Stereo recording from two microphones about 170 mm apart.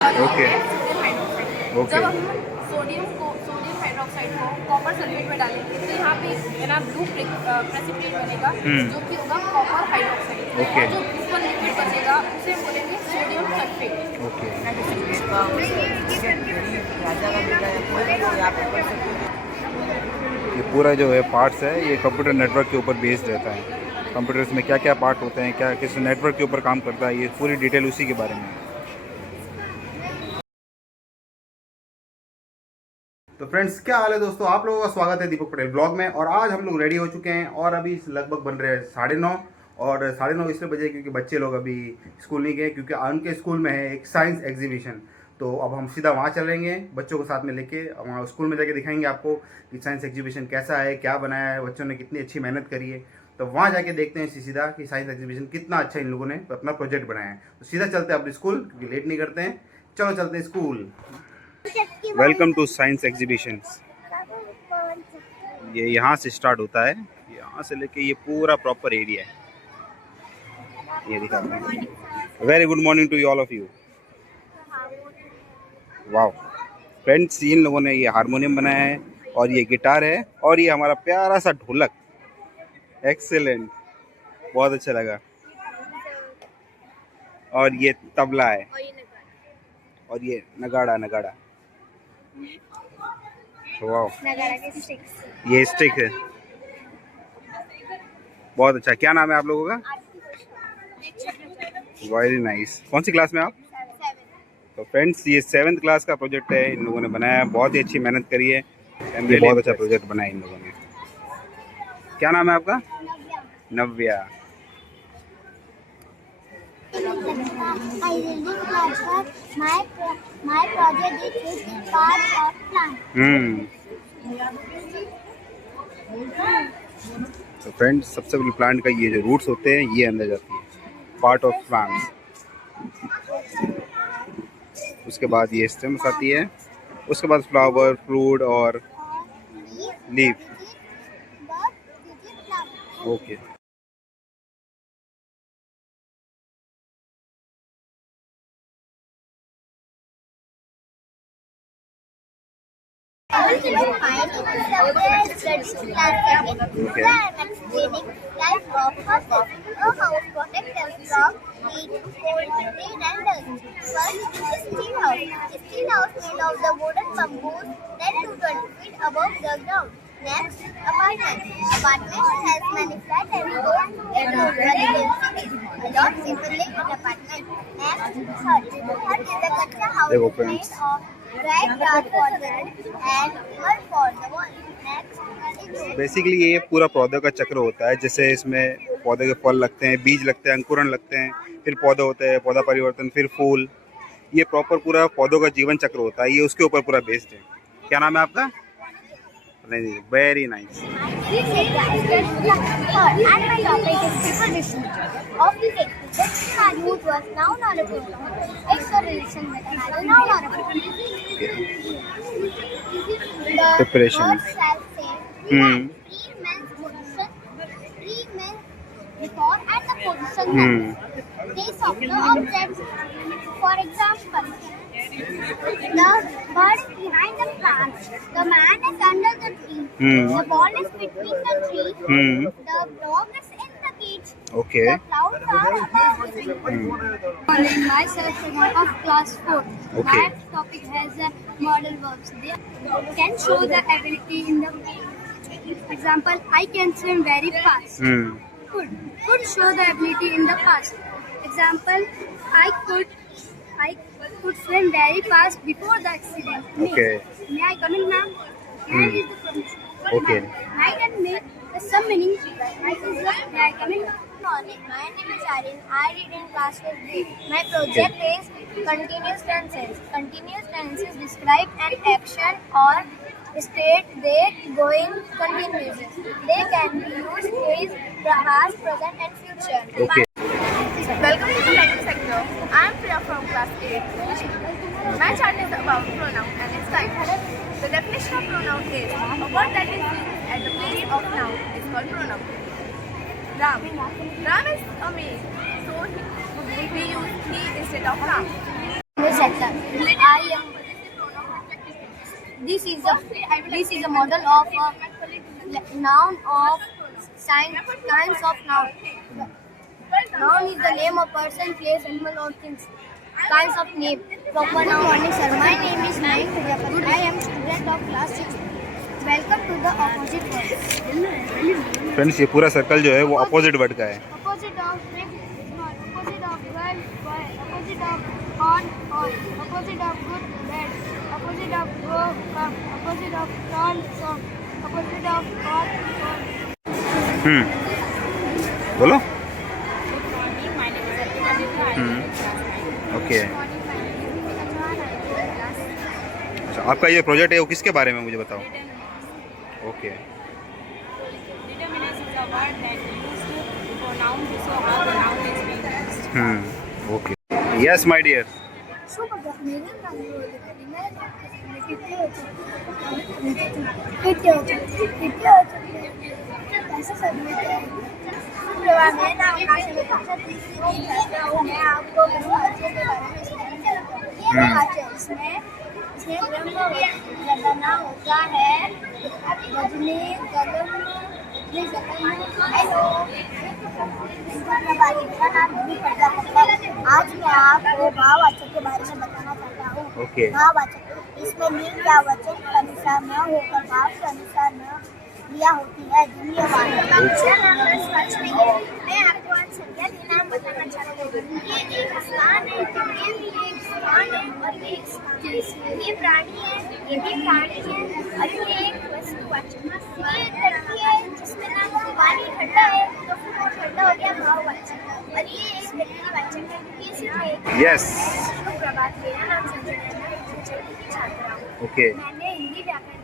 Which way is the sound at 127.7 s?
5° left (ahead or behind).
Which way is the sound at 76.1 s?
10° right (ahead or behind).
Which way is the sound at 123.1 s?
Centre (ahead or behind).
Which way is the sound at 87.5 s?
5° right (ahead or behind).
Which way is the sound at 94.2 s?
50° right (ahead or behind).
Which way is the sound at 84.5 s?
25° right (ahead or behind).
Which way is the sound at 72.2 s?
20° right (ahead or behind).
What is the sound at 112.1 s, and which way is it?
Speech, 10° right (ahead or behind).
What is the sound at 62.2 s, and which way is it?
A man's voice, 5° right (ahead or behind).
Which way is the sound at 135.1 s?
5° right (ahead or behind).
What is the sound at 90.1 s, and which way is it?
Speech, centre (ahead or behind).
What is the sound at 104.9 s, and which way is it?
A man's voice, 10° right (ahead or behind).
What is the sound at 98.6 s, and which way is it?
Speech, 10° right (ahead or behind).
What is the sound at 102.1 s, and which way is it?
Speech, 5° right (ahead or behind).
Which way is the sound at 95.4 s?
10° right (ahead or behind).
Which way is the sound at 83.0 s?
10° right (ahead or behind).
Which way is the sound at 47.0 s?
10° right (ahead or behind).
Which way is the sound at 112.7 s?
5° right (ahead or behind).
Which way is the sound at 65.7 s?
15° right (ahead or behind).